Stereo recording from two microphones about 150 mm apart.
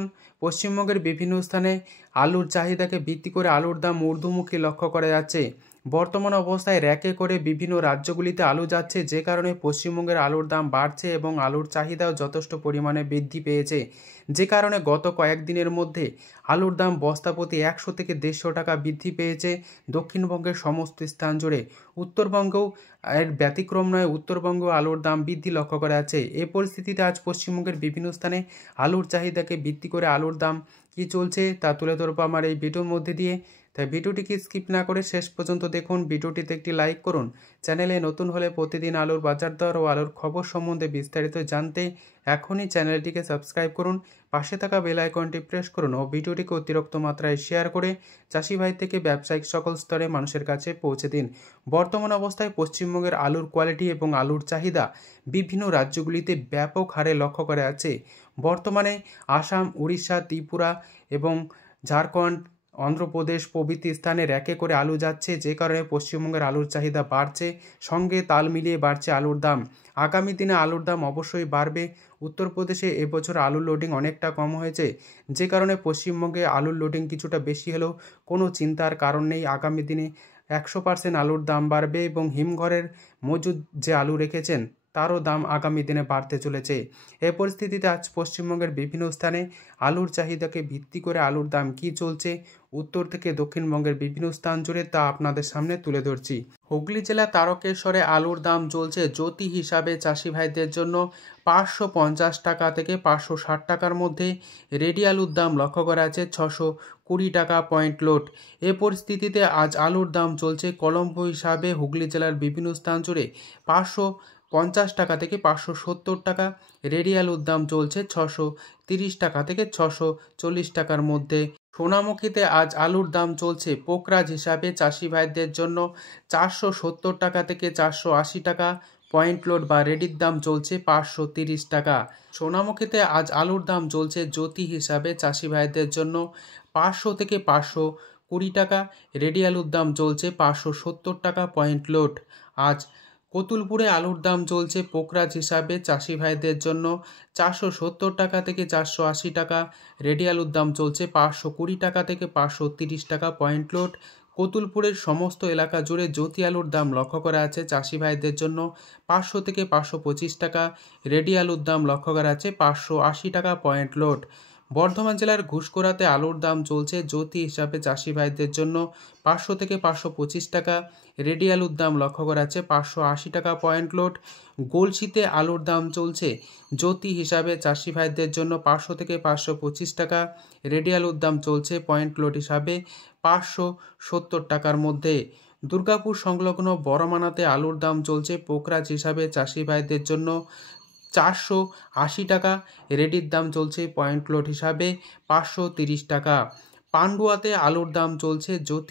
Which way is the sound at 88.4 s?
15° left (ahead or behind).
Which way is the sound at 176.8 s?
35° left (ahead or behind).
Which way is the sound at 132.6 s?
30° left (ahead or behind).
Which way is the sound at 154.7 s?
35° left (ahead or behind).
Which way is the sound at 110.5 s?
30° left (ahead or behind).